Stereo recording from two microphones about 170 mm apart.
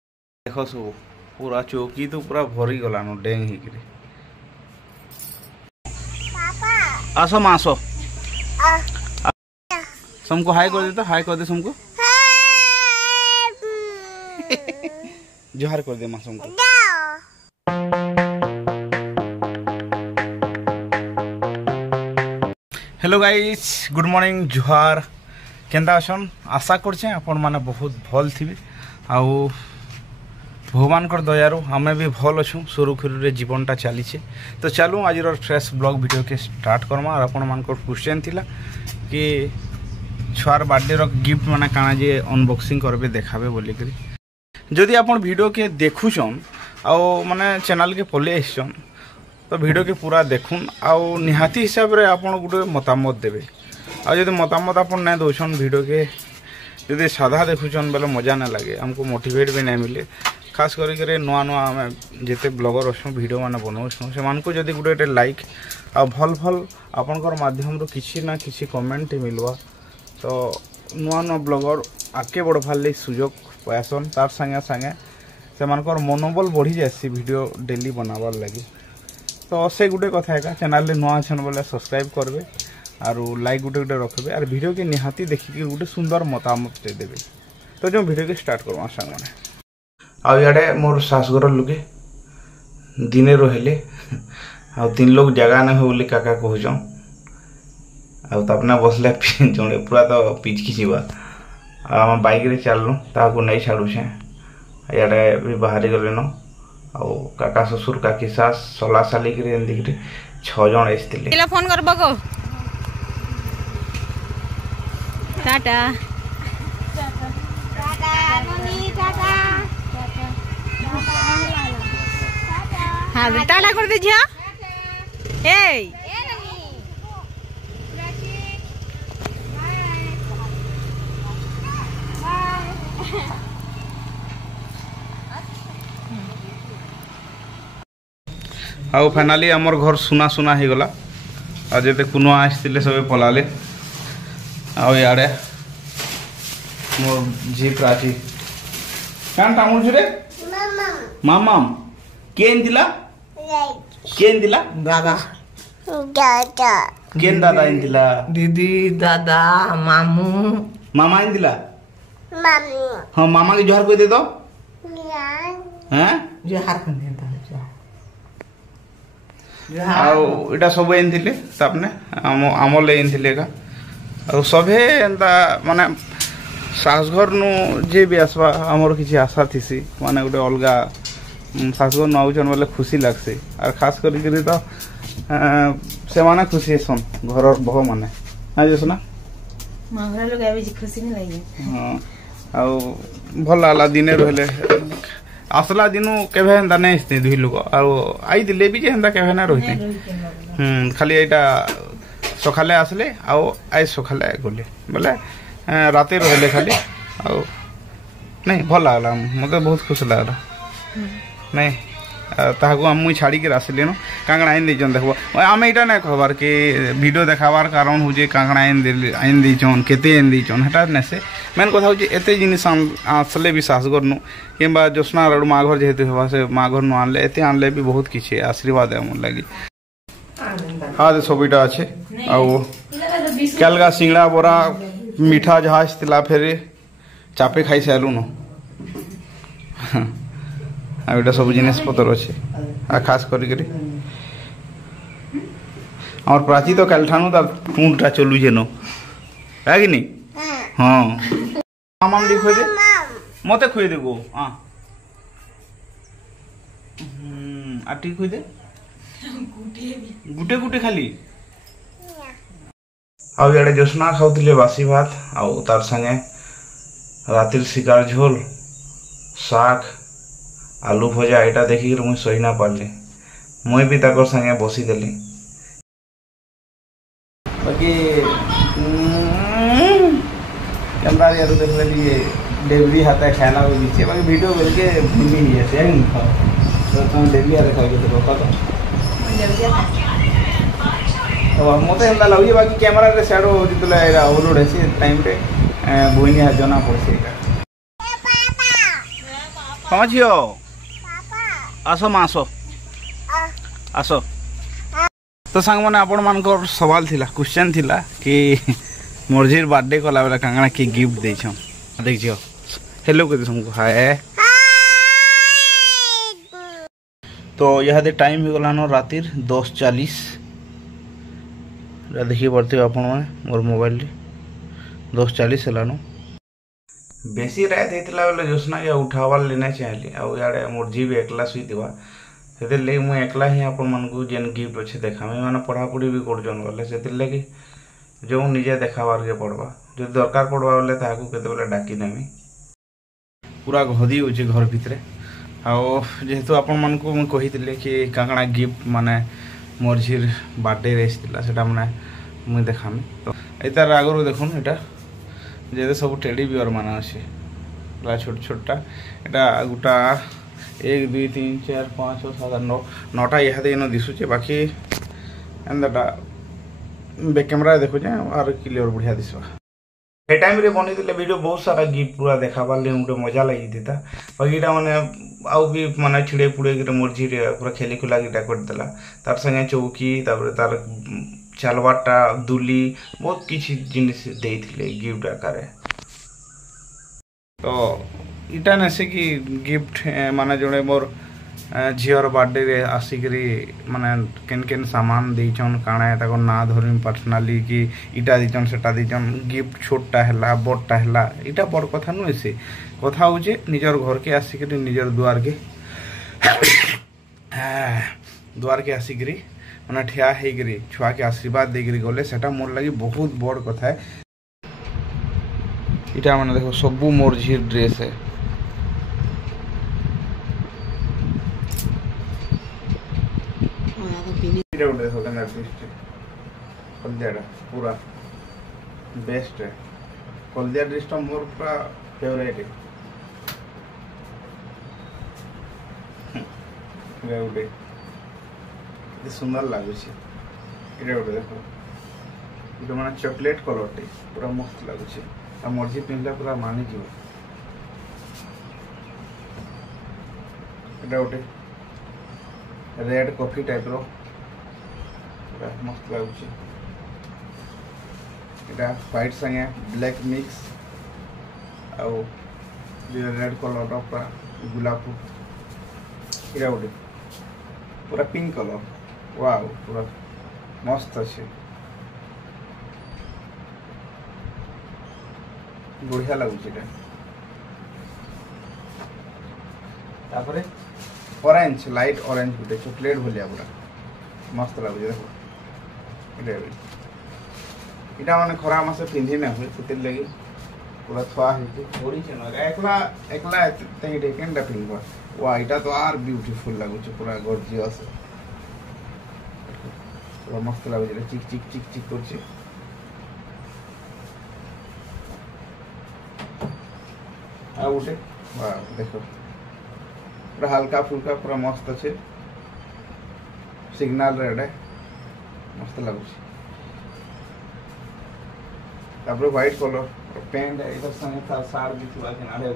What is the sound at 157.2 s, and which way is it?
A man's voice, 25° right (ahead or behind).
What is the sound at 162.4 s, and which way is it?
A child's voice, 10° left (ahead or behind).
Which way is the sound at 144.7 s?
Centre (ahead or behind).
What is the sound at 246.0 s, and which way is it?
A man's voice, 10° left (ahead or behind).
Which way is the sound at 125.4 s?
5° left (ahead or behind).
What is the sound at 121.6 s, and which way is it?
Vehicle, 70° left (ahead or behind).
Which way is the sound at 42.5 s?
Centre (ahead or behind).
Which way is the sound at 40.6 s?
5° right (ahead or behind).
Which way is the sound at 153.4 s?
25° left (ahead or behind).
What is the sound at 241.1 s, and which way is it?
A man's voice, 5° left (ahead or behind).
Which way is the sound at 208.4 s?
5° right (ahead or behind).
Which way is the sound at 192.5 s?
10° left (ahead or behind).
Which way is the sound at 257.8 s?
5° right (ahead or behind).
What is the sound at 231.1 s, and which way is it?
A man's voice, 5° left (ahead or behind).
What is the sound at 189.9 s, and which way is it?
Speech, 20° right (ahead or behind).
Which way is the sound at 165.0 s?
20° left (ahead or behind).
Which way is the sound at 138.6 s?
Centre (ahead or behind).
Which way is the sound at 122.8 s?
15° left (ahead or behind).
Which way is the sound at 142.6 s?
5° right (ahead or behind).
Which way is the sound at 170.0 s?
10° right (ahead or behind).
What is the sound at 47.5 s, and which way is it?
Speech, centre (ahead or behind).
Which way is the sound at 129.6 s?
40° right (ahead or behind).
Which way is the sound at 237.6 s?
Centre (ahead or behind).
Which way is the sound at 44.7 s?
Centre (ahead or behind).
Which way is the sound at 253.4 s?
10° right (ahead or behind).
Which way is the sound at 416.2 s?
Centre (ahead or behind).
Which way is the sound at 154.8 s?
30° left (ahead or behind).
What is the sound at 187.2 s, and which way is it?
Speech, 20° left (ahead or behind).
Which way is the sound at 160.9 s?
35° right (ahead or behind).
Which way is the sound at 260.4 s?
Centre (ahead or behind).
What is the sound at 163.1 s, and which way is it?
A man's voice, 35° right (ahead or behind).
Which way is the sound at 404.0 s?
5° left (ahead or behind).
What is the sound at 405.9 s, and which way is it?
Gasp, 10° left (ahead or behind).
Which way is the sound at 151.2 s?
40° right (ahead or behind).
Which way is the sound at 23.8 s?
Centre (ahead or behind).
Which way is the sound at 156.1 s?
15° left (ahead or behind).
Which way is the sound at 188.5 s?
25° left (ahead or behind).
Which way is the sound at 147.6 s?
25° right (ahead or behind).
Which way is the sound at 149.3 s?
35° right (ahead or behind).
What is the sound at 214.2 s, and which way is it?
A man's voice, 5° right (ahead or behind).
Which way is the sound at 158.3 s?
40° left (ahead or behind).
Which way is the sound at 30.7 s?
5° right (ahead or behind).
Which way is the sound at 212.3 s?
10° right (ahead or behind).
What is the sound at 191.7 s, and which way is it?
Speech, 40° left (ahead or behind).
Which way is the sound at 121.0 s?
70° left (ahead or behind).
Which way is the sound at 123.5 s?
10° left (ahead or behind).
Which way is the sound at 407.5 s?
5° left (ahead or behind).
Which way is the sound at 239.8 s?
10° left (ahead or behind).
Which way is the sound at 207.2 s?
10° right (ahead or behind).